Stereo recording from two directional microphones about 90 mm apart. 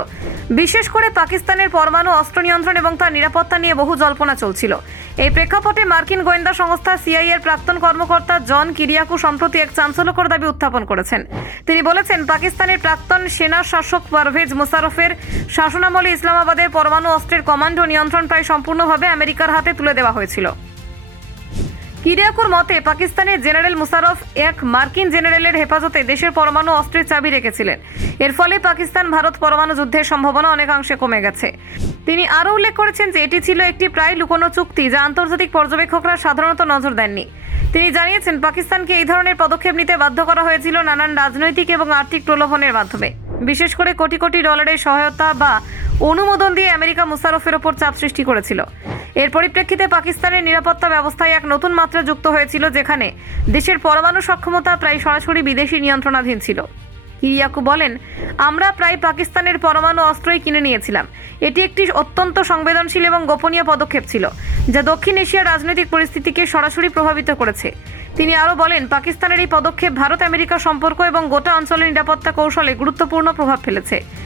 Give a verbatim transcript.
বিশেষ করে পাকিস্তানের পরমাণু অস্ত্র নিয়ন্ত্রণ এবং তার নিরাপত্তা নিয়ে বহু জল্পনা চলছিল। এই প্রেক্ষাপটে মার্কিন গোয়েন্দা সংস্থা সিআইএ এর প্রাক্তন কর্মকর্তা জন কিরিয়াকো সম্প্রতি এক চাঞ্চল্যকর দাবি উত্থাপন করেছেন। তিনি বলেছেন, পাকিস্তানের প্রাক্তন সেনা শাসক পারভেজ মুশারফের শাসনামলে ইসলামাবাদের পরমাণু অস্ত্রের কমান্ড ও নিয়ন্ত্রণ প্রায় সম্পূর্ণভাবে আমেরিকার হাতে তুলে দেওয়া হয়েছিল। কিরিয়াকোর মতে, পাকিস্তানের জেনারেল মুশারফ এক মার্কিন জেনারেলের হেফাজতে দেশের পরমাণু অস্ত্রের চাবি রেখেছিলেন। এর ফলে পাকিস্তান ভারত পরমাণু যুদ্ধের সম্ভাবনা অনেকাংশে কমে গেছে। তিনি আরও উল্লেখ করেছেন যে এটি ছিল একটি প্রায় লুকোনো চুক্তি, যা আন্তর্জাতিক পর্যবেক্ষকরা সাধারণত নজর দেননি। তিনি জানিয়েছেন, পাকিস্তানকে এই ধরনের পদক্ষেপ নিতে বাধ্য করা হয়েছিল নানান রাজনৈতিক এবং আর্থিক প্রলোভনের মাধ্যমে, বিশেষ করে কোটি কোটি ডলারের সহায়তা বা অনুমোদন দিয়ে আমেরিকা মুশারফের ওপর চাপ সৃষ্টি করেছিল। এর পরিপ্রেক্ষিতে পাকিস্তানের নিরাপত্তা ব্যবস্থায় এক নতুন মাত্রা যুক্ত হয়েছিল, যেখানে দেশের পরমাণু সক্ষমতা প্রায় সরাসরি বিদেশি নিয়ন্ত্রণাধীন ছিল। কিরিয়াকো বলেন, আমরা প্রায় পাকিস্তানের পরমাণু অস্ত্রই কিনে নিয়েছিলাম। এটি একটি অত্যন্ত সংবেদনশীল এবং গোপনীয় পদক্ষেপ ছিল, যা দক্ষিণ এশিয়ার রাজনৈতিক পরিস্থিতিকে সরাসরি প্রভাবিত করেছে। তিনি আরও বলেন, পাকিস্তানের এই পদক্ষেপ ভারত আমেরিকা সম্পর্ক এবং গোটা অঞ্চলের নিরাপত্তা কৌশলে গুরুত্বপূর্ণ প্রভাব ফেলেছে।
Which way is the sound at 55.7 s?
25° right (ahead or behind).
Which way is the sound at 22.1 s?
30° right (ahead or behind).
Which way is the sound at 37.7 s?
30° right (ahead or behind).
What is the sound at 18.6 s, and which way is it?
Speech, 25° right (ahead or behind).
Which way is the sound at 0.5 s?
30° right (ahead or behind).